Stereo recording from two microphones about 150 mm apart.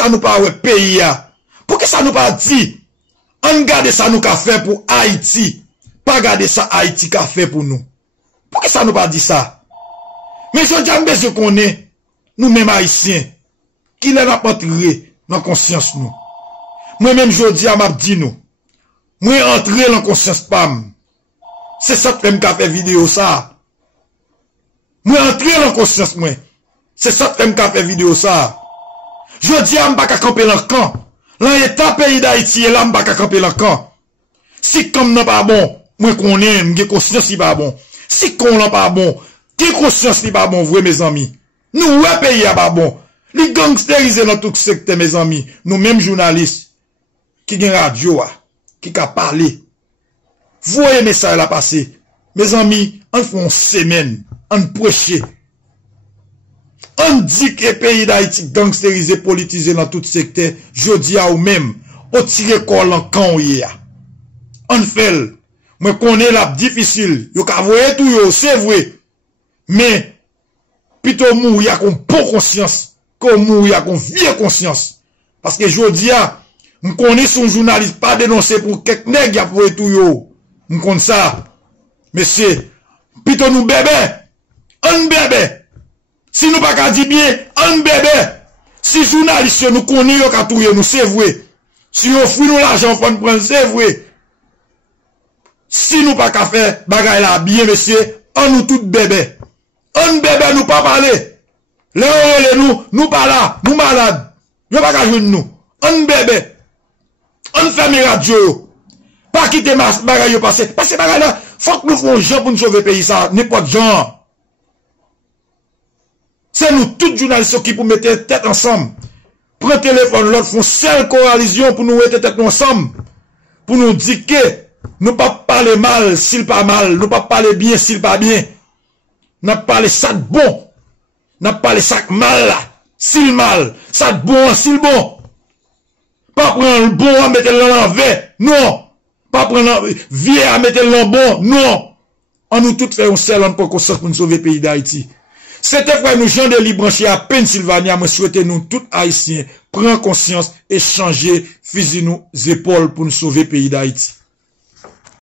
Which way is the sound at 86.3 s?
10° right (ahead or behind).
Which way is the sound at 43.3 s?
10° right (ahead or behind).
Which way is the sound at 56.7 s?
10° right (ahead or behind).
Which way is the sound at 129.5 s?
10° right (ahead or behind).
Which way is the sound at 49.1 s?
10° right (ahead or behind).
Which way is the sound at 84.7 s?
10° right (ahead or behind).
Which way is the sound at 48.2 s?
10° right (ahead or behind).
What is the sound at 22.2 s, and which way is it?
A man's voice, 10° right (ahead or behind).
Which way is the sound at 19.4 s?
10° right (ahead or behind).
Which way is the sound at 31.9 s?
10° right (ahead or behind).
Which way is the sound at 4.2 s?
15° right (ahead or behind).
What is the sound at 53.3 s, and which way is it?
Speech, 15° right (ahead or behind).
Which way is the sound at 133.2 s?
10° right (ahead or behind).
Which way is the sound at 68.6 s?
10° right (ahead or behind).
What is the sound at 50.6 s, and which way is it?
Speech, 15° right (ahead or behind).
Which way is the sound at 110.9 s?
10° right (ahead or behind).